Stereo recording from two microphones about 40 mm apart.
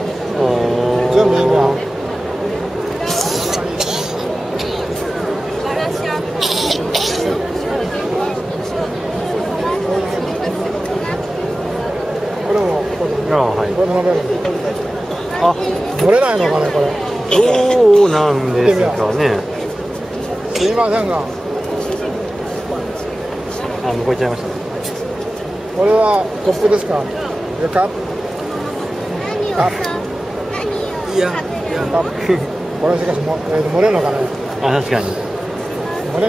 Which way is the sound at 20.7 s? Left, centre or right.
Right.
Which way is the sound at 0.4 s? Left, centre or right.
Centre.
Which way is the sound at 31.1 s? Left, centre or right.
Centre.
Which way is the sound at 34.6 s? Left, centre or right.
Centre.